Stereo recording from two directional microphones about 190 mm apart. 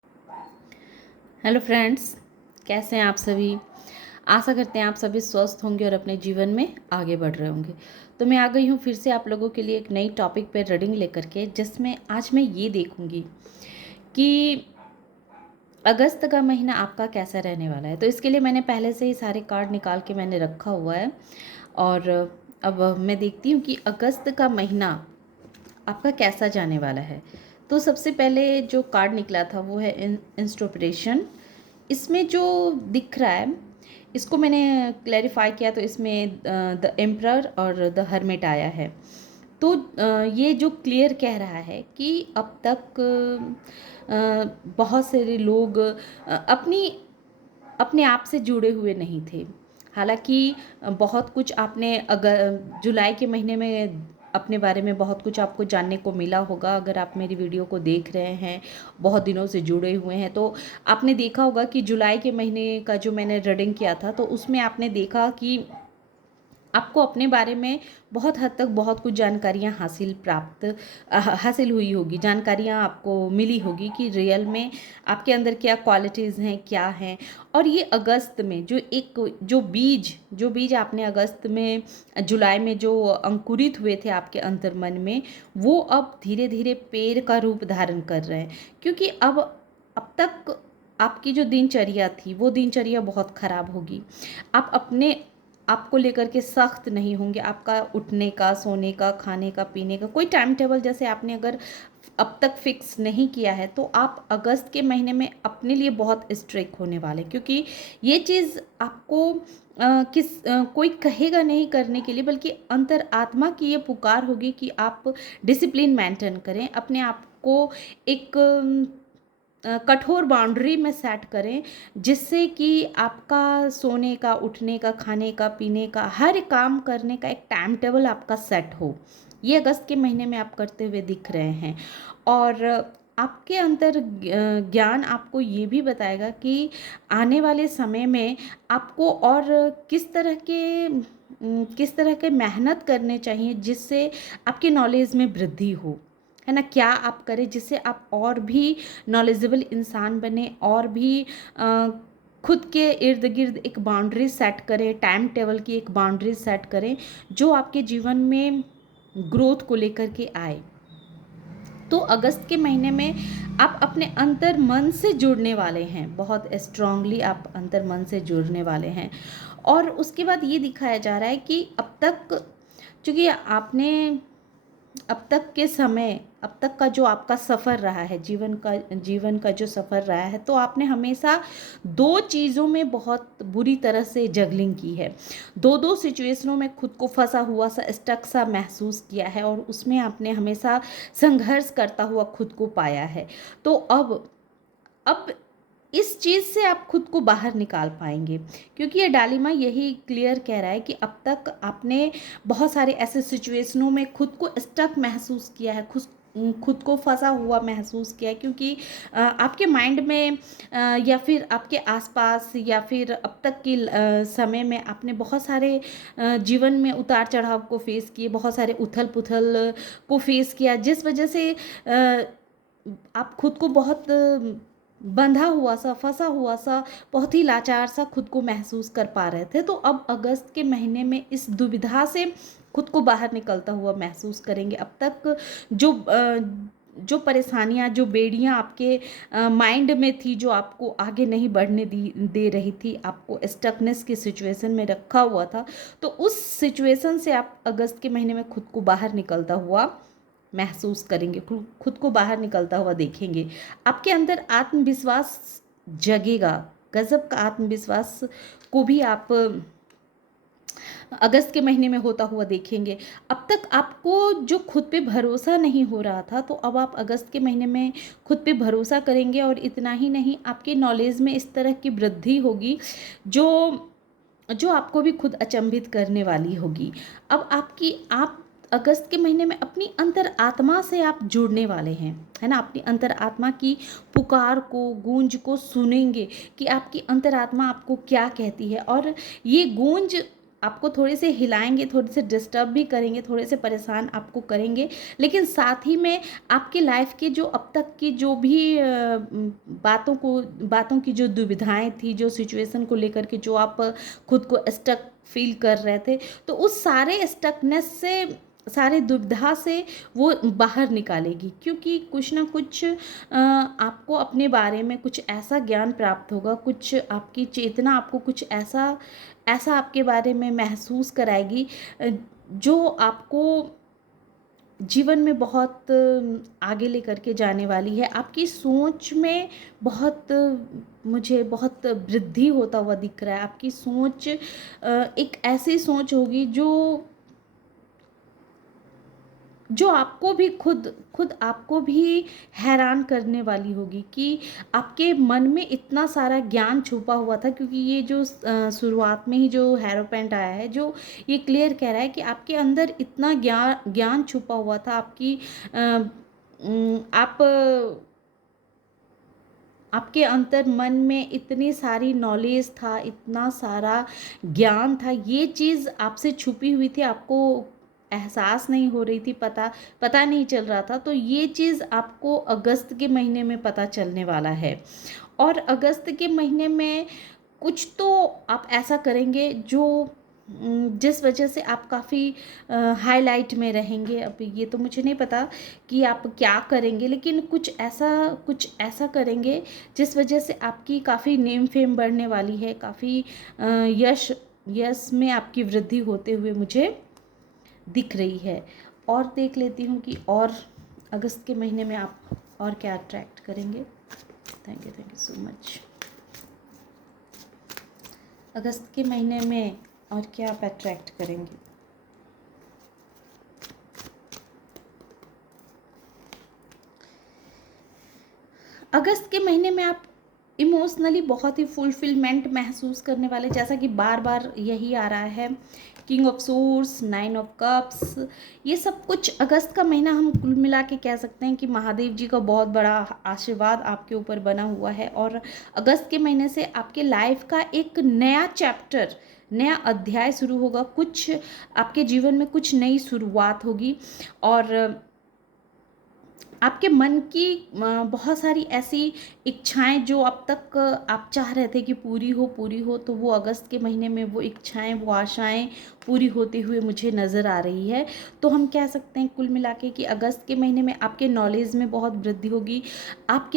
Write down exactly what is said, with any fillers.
Hello friends, कैसे हैं आप सभी। आशा करते हैं आप सभी स्वस्थ होंगे और अपने जीवन में आगे बढ़ रहे होंगे। तो मैं आ गई हूँ फिर से आप लोगों के लिए एक नई टॉपिक पर रीडिंग लेकर के, जिसमें आज मैं ये देखूँगी कि अगस्त का महीना आपका कैसा रहने वाला है। तो इसके लिए मैंने पहले से ही सारे कार्ड निकाल के मैंने रखा हुआ है और अब मैं देखती हूँ कि अगस्त का महीना आपका कैसा जाने वाला है। तो सबसे पहले जो कार्ड निकला था वो है इंस्पिरेशन। इसमें जो दिख रहा है इसको मैंने क्लैरिफाई किया तो इसमें द एम्परर और द हर्मिट आया है। तो ये जो क्लियर कह रहा है कि अब तक बहुत सारे लोग अपनी अपने आप से जुड़े हुए नहीं थे। हालांकि बहुत कुछ आपने अगर जुलाई के महीने में अपने बारे में बहुत कुछ आपको जानने को मिला होगा। अगर आप मेरी वीडियो को देख रहे हैं, बहुत दिनों से जुड़े हुए हैं, तो आपने देखा होगा कि जुलाई के महीने का जो मैंने रीडिंग किया था तो उसमें आपने देखा कि आपको अपने बारे में बहुत हद तक बहुत कुछ जानकारियां हासिल प्राप्त हासिल हुई होगी, जानकारियां आपको मिली होगी कि रियल में आपके अंदर क्या क्वालिटीज़ हैं, क्या हैं। और ये अगस्त में जो एक जो बीज जो बीज आपने अगस्त में जुलाई में जो अंकुरित हुए थे आपके अंतर्मन में, वो अब धीरे धीरे पेड़ का रूप धारण कर रहे हैं। क्योंकि अब अब तक आपकी जो दिनचर्या थी वो दिनचर्या बहुत ख़राब होगी। आप अपने आपको लेकर के सख्त नहीं होंगे। आपका उठने का, सोने का, खाने का, पीने का कोई टाइम टेबल जैसे आपने अगर अब तक फिक्स नहीं किया है तो आप अगस्त के महीने में अपने लिए बहुत स्ट्रिक्ट होने वाले, क्योंकि ये चीज़ आपको आ, किस आ, कोई कहेगा नहीं करने के लिए, बल्कि अंतर आत्मा की ये पुकार होगी कि आप डिसिप्लिन मेंटेन करें, अपने आप को एक कठोर बाउंड्री में सेट करें, जिससे कि आपका सोने का, उठने का, खाने का, पीने का, हर काम करने का एक टाइम टेबल आपका सेट हो। ये अगस्त के महीने में आप करते हुए दिख रहे हैं। और आपके अंदर ज्ञान आपको ये भी बताएगा कि आने वाले समय में आपको और किस तरह के किस तरह के मेहनत करने चाहिए जिससे आपके नॉलेज में वृद्धि हो, है ना। क्या आप करें जिससे आप और भी नॉलेजेबल इंसान बने, और भी आ, खुद के इर्द गिर्द एक बाउंड्री सेट करें, टाइम टेबल की एक बाउंड्री सेट करें जो आपके जीवन में ग्रोथ को लेकर के आए। तो अगस्त के महीने में आप अपने अंतर मन से जुड़ने वाले हैं, बहुत स्ट्रांगली आप अंतर मन से जुड़ने वाले हैं। और उसके बाद ये दिखाया जा रहा है कि अब तक चूँकि आपने अब तक के समय अब तक का जो आपका सफ़र रहा है, जीवन का जीवन का जो सफ़र रहा है, तो आपने हमेशा दो चीज़ों में बहुत बुरी तरह से जगलिंग की है। दो दो सिचुएशनों में खुद को फंसा हुआ सा, स्टक सा महसूस किया है और उसमें आपने हमेशा संघर्ष करता हुआ खुद को पाया है। तो अब अब इस चीज़ से आप खुद को बाहर निकाल पाएंगे, क्योंकि ये डालिमा यही क्लियर कह रहा है कि अब तक आपने बहुत सारे ऐसे सिचुएशनों में खुद को स्टक महसूस किया है, खुद खुद को फंसा हुआ महसूस किया है, क्योंकि आपके माइंड में या फिर आपके आसपास या फिर अब तक के समय में आपने बहुत सारे जीवन में उतार चढ़ाव को फेस किए, बहुत सारे उथल पुथल को फेस किया, जिस वजह से आप खुद को बहुत बंधा हुआ सा, फंसा हुआ सा, बहुत ही लाचार सा खुद को महसूस कर पा रहे थे। तो अब अगस्त के महीने में इस दुविधा से खुद को बाहर निकलता हुआ महसूस करेंगे। अब तक जो जो परेशानियां, जो बेड़ियां आपके माइंड में थी, जो आपको आगे नहीं बढ़ने दी दे रही थी, आपको स्टकनेस की सिचुएशन में रखा हुआ था, तो उस सिचुएशन से आप अगस्त के महीने में खुद को बाहर निकलता हुआ महसूस करेंगे, खुद को बाहर निकलता हुआ देखेंगे। आपके अंदर आत्मविश्वास जगेगा, गजब का आत्मविश्वास को भी आप अगस्त के महीने में होता हुआ देखेंगे। अब तक आपको जो खुद पे भरोसा नहीं हो रहा था, तो अब आप अगस्त के महीने में खुद पे भरोसा करेंगे। और इतना ही नहीं, आपके नॉलेज में इस तरह की वृद्धि होगी जो जो आपको भी खुद अचंभित करने वाली होगी। अब आपकी आप अगस्त के महीने में अपनी अंतर आत्मा से आप जुड़ने वाले हैं, है ना। अपनी अंतर आत्मा की पुकार को, गूंज को सुनेंगे कि आपकी अंतर आत्मा आपको क्या कहती है। और ये गूंज आपको थोड़े से हिलाएंगे, थोड़े से डिस्टर्ब भी करेंगे, थोड़े से परेशान आपको करेंगे, लेकिन साथ ही में आपके लाइफ के जो अब तक की जो भी बातों को बातों की जो दुविधाएं थी, जो सिचुएशन को लेकर के जो आप खुद को स्टक फील कर रहे थे, तो उस सारे स्टकनेस से, सारे दुविधा से वो बाहर निकालेगी। क्योंकि कुछ ना कुछ आपको अपने बारे में कुछ ऐसा ज्ञान प्राप्त होगा, कुछ आपकी चेतना आपको कुछ ऐसा ऐसा आपके बारे में महसूस कराएगी जो आपको जीवन में बहुत आगे लेकर के जाने वाली है। आपकी सोच में बहुत मुझे बहुत वृद्धि होता हुआ दिख रहा है। आपकी सोच एक ऐसी सोच होगी जो जो आपको भी खुद खुद आपको भी हैरान करने वाली होगी कि आपके मन में इतना सारा ज्ञान छुपा हुआ था। क्योंकि ये जो शुरुआत में ही जो हेरोपेंट आया है, जो ये क्लियर कह रहा है कि आपके अंदर इतना ज्ञान ज्ञान छुपा हुआ था। आपकी आ, आप आपके अंतर मन में इतनी सारी नॉलेज था, इतना सारा ज्ञान था, ये चीज़ आपसे छुपी हुई थी, आपको एहसास नहीं हो रही थी, पता पता नहीं चल रहा था। तो ये चीज़ आपको अगस्त के महीने में पता चलने वाला है। और अगस्त के महीने में कुछ तो आप ऐसा करेंगे जो जिस वजह से आप काफ़ी हाईलाइट में रहेंगे। अब ये तो मुझे नहीं पता कि आप क्या करेंगे, लेकिन कुछ ऐसा कुछ ऐसा करेंगे जिस वजह से आपकी काफ़ी नेम फेम बढ़ने वाली है, काफ़ी यश यश में आपकी वृद्धि होते हुए मुझे दिख रही है। और देख लेती हूँ कि और अगस्त के महीने में आप और क्या अट्रैक्ट करेंगे। Thank you thank you so much. अगस्त के महीने में और क्या आप अट्रैक्ट करेंगे। अगस्त के महीने में आप इमोशनली बहुत ही फुलफिलमेंट महसूस करने वाले, जैसा कि बार बार यही आ रहा है। King of source, nine of cups, ये सब कुछ अगस्त का महीना हम कुल मिला के कह सकते हैं कि महादेव जी का बहुत बड़ा आशीर्वाद आपके ऊपर बना हुआ है। और अगस्त के महीने से आपके लाइफ का एक नया चैप्टर, नया अध्याय शुरू होगा। कुछ आपके जीवन में कुछ नई शुरुआत होगी और आपके मन की बहुत सारी ऐसी इच्छाएं जो अब तक आप चाह रहे थे कि पूरी हो पूरी हो, तो वो अगस्त के महीने में वो इच्छाएं, वो आशाएं पूरी होते हुए मुझे नज़र आ रही है। तो हम कह सकते हैं कुल मिला के कि अगस्त के महीने में आपके नॉलेज में बहुत वृद्धि होगी, आपके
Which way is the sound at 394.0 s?
45° right (ahead or behind).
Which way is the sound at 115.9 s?
50° right (ahead or behind).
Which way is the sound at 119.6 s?
45° right (ahead or behind).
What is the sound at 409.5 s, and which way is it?
A woman's voice, 50° right (ahead or behind).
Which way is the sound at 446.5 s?
45° right (ahead or behind).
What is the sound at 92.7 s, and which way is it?
A woman's voice, 50° right (ahead or behind).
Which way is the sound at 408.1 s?
50° right (ahead or behind).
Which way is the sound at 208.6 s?
45° right (ahead or behind).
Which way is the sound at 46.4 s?
45° right (ahead or behind).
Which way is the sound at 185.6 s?
45° right (ahead or behind).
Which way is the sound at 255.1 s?
45° right (ahead or behind).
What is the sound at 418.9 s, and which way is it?
A woman's voice, 50° right (ahead or behind).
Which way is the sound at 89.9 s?
45° right (ahead or behind).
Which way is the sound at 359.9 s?
45° right (ahead or behind).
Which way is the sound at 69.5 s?
45° right (ahead or behind).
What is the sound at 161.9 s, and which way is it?
Speech, 45° right (ahead or behind).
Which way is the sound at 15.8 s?
45° right (ahead or behind).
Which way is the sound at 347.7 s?
50° right (ahead or behind).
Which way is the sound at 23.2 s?
50° right (ahead or behind).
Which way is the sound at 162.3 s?
45° right (ahead or behind).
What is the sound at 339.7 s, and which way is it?
A woman's voice, 45° right (ahead or behind).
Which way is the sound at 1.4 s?
45° right (ahead or behind).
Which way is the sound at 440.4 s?
45° right (ahead or behind).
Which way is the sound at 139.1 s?
50° right (ahead or behind).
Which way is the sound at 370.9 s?
45° right (ahead or behind).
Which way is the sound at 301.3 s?
45° right (ahead or behind).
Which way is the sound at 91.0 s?
50° right (ahead or behind).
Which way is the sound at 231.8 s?
45° right (ahead or behind).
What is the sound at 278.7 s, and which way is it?
A woman's voice, 45° right (ahead or behind).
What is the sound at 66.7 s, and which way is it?
A woman's voice, 50° right (ahead or behind).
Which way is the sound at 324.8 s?
45° right (ahead or behind).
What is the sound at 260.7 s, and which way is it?
A woman's voice, 45° right (ahead or behind).